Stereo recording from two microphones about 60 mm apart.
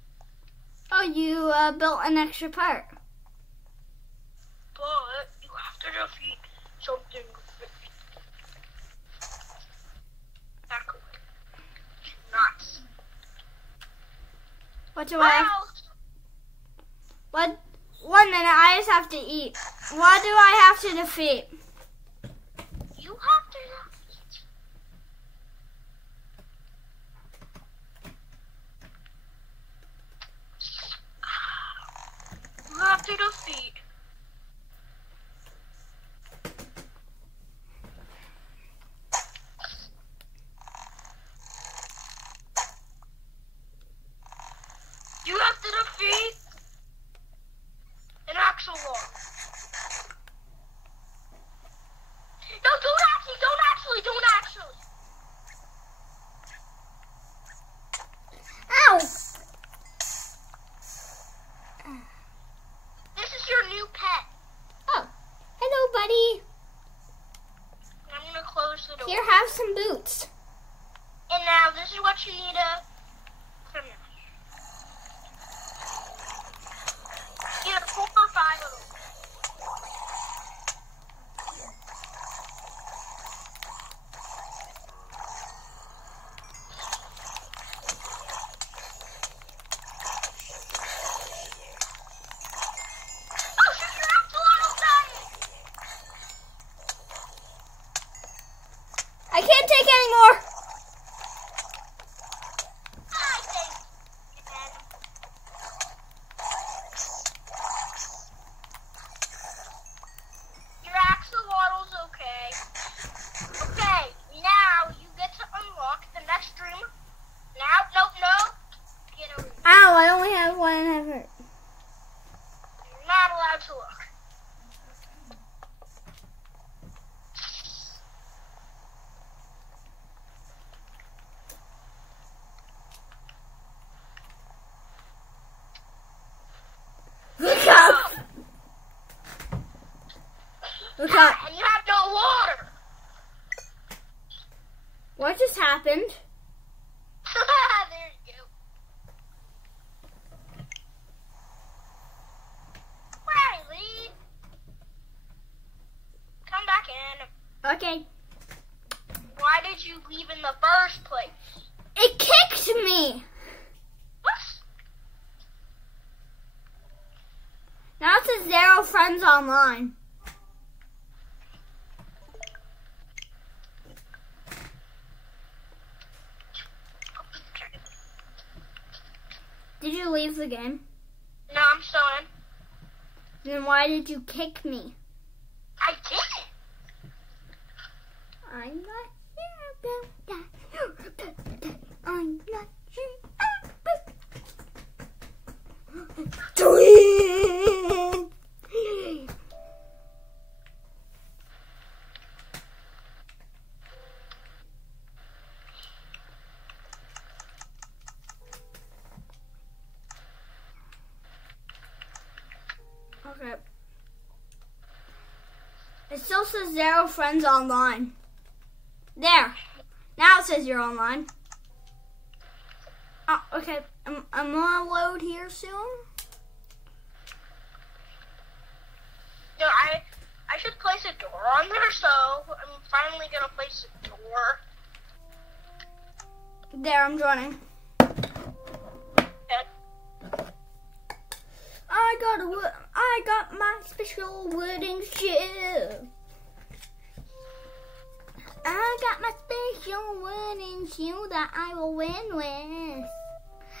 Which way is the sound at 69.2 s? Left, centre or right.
Centre.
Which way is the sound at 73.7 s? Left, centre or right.
Right.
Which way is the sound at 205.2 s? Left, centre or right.
Right.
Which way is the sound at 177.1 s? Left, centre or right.
Right.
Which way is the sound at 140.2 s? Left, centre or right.
Centre.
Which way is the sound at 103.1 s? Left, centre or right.
Centre.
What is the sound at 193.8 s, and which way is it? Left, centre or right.
Dog, centre.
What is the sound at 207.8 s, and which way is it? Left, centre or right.
Typing, centre.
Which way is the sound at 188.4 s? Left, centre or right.
Left.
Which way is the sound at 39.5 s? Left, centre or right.
Centre.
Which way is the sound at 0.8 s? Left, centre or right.
Centre.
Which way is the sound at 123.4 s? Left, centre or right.
Centre.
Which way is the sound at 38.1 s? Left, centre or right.
Centre.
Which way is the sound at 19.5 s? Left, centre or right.
Centre.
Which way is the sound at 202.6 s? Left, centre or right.
Right.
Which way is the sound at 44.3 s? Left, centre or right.
Centre.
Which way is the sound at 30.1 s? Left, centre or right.
Right.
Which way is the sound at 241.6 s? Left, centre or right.
Left.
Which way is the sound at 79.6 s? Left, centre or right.
Left.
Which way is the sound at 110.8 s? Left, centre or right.
Right.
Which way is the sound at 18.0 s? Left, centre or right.
Centre.